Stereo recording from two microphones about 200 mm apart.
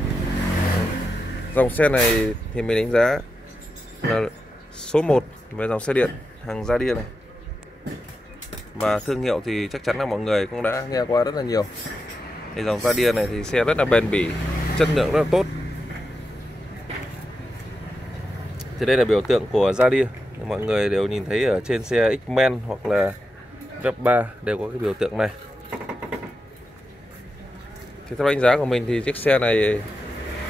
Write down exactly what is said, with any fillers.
Dòng xe này thì mình đánh giá là số một về dòng xe điện hàng Radian này. Và thương hiệu thì chắc chắn là mọi người cũng đã nghe qua rất là nhiều. Thì dòng Radian này thì xe rất là bền bỉ, chất lượng rất là tốt. Thì đây là biểu tượng của Radian. Mọi người đều nhìn thấy ở trên xe X-Men hoặc là vê ba đều có cái biểu tượng này. Thì theo đánh giá của mình thì chiếc xe này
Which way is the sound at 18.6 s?
Centre (ahead or behind).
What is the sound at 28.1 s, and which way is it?
Speech, 5° left (ahead or behind).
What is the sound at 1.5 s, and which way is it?
Speech, 10° left (ahead or behind).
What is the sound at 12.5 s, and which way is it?
Speech, centre (ahead or behind).